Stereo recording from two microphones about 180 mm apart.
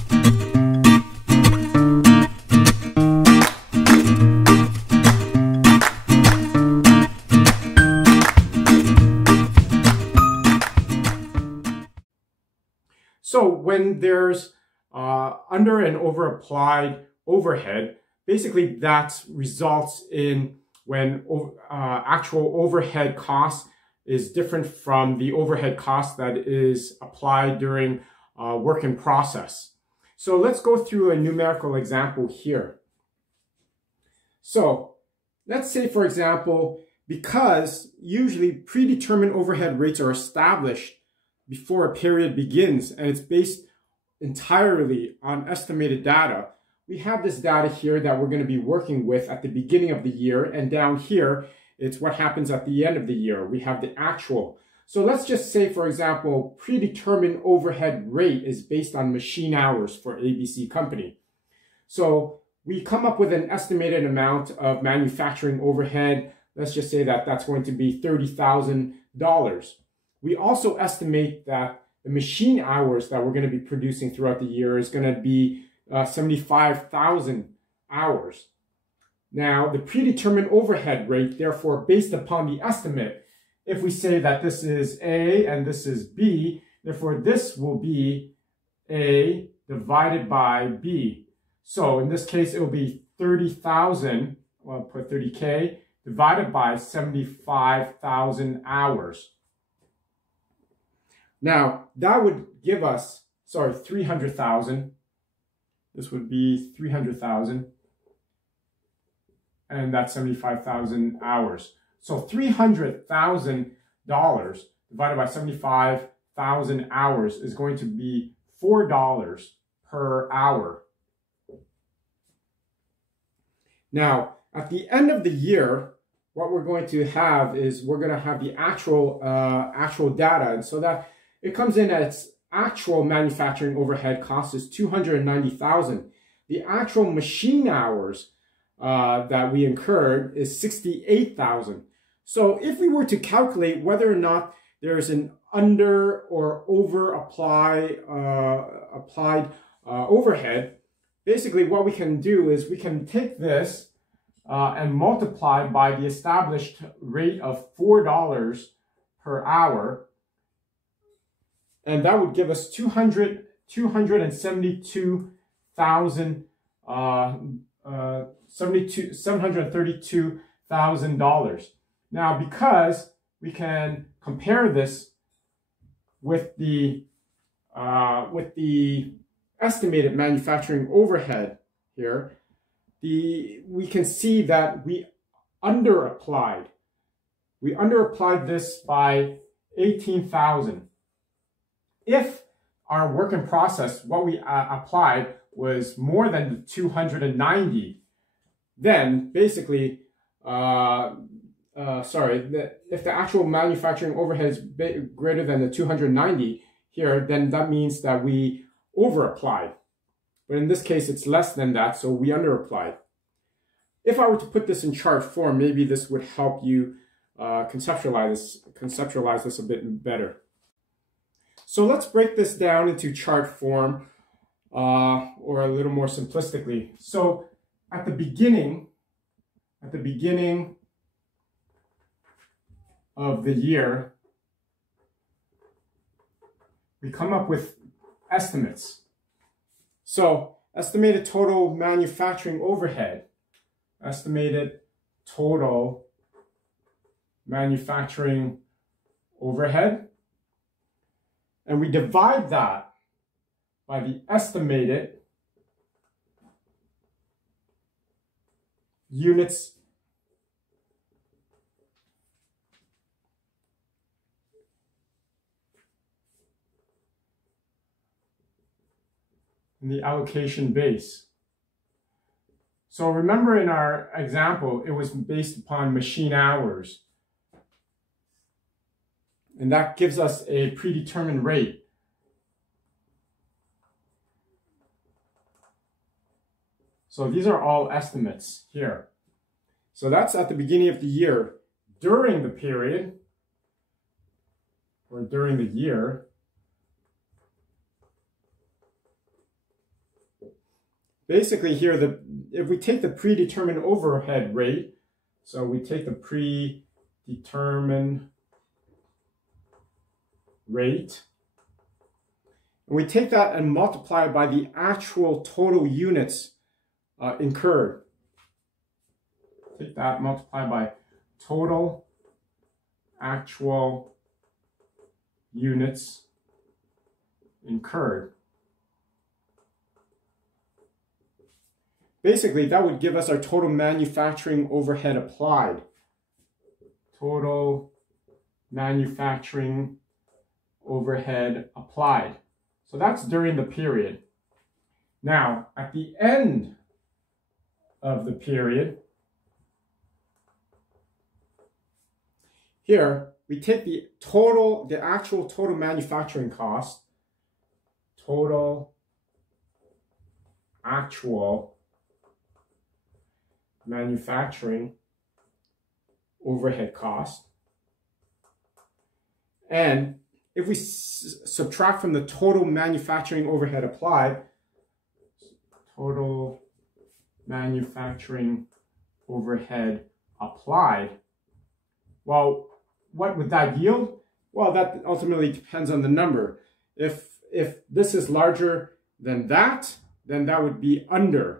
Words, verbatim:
So when there's uh, under and over applied overhead, basically that results in when uh, actual overhead cost is different from the overhead cost that is applied during uh, work in process. So let's go through a numerical example here. So let's say, for example, because usually predetermined overhead rates are established before a period begins, and it's based entirely on estimated data. We have this data here that we're going to be working with at the beginning of the year, and down here, it's what happens at the end of the year. We have the actual. So let's just say, for example, predetermined overhead rate is based on machine hours for A B C company. So we come up with an estimated amount of manufacturing overhead. Let's just say that that's going to be thirty thousand dollars. We also estimate that the machine hours that we're going to be producing throughout the year is going to be uh, seventy-five thousand hours. Now, the predetermined overhead rate, therefore, based upon the estimate, if we say that this is A and this is B, therefore this will be A divided by B. So in this case, it will be thirty thousand, well, I'll put thirty K, divided by seventy-five thousand hours. Now, that would give us, sorry, three hundred thousand. This would be three hundred thousand. And that's seventy-five thousand hours. So three hundred thousand dollars divided by seventy-five thousand hours is going to be four dollars per hour. Now, at the end of the year, what we're going to have is we're going to have the actual, uh, actual data. And so that it comes in at its actual manufacturing overhead cost is two hundred ninety thousand dollars. The actual machine hours uh, that we incurred is sixty-eight thousand dollars. So if we were to calculate whether or not there's an under or over apply, uh, applied uh, overhead, basically what we can do is we can take this uh, and multiply by the established rate of four dollars per hour. And that would give us two hundred, two hundred seventy-two thousand, uh, uh, seventy-two, seven hundred thirty-two thousand dollars. Now, because we can compare this with the uh, with the estimated manufacturing overhead here, the we can see that we under applied. We under applied this by eighteen thousand. If our work in process, what we uh, applied was more than the two hundred ninety, then basically, uh, uh, sorry, the, if the actual manufacturing overhead is greater than the two hundred ninety here, then that means that we over applied. But in this case, it's less than that, so we under applied. If I were to put this in chart form, maybe this would help you uh, conceptualize this, conceptualize this a bit better. So let's break this down into chart form, uh, or a little more simplistically. So at the beginning, at the beginning of the year, we come up with estimates. So estimated total manufacturing overhead, estimated total manufacturing overhead, and we divide that by the estimated units in the allocation base. So remember, in our example, it was based upon machine hours. And that gives us a predetermined rate. So these are all estimates here. So that's at the beginning of the year. During the period, or during the year, basically here, the if we take the predetermined overhead rate, so we take the predetermined rate, and we take that and multiply it by the actual total units uh, incurred. Take that, multiply by total actual units incurred. Basically, that would give us our total manufacturing overhead applied. Total manufacturing overhead applied. So that's during the period. Now, at the end of the period, here we take the total, the actual total manufacturing cost, total actual manufacturing overhead cost, and if we subtract from the total manufacturing overhead applied, total manufacturing overhead applied, well, what would that yield? Well, that ultimately depends on the number. If, if this is larger than that, then that would be under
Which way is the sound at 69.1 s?
50° right (ahead or behind).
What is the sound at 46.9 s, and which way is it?
Speech, 50° right (ahead or behind).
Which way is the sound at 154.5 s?
15° right (ahead or behind).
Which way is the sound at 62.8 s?
45° right (ahead or behind).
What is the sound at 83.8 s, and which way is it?
Speech, 20° right (ahead or behind).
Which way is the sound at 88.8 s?
15° right (ahead or behind).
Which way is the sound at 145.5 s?
50° right (ahead or behind).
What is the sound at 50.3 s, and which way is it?
Speech, 55° right (ahead or behind).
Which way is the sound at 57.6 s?
45° right (ahead or behind).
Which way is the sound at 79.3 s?
50° right (ahead or behind).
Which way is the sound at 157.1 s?
15° right (ahead or behind).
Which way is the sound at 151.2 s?
50° right (ahead or behind).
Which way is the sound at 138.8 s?
45° right (ahead or behind).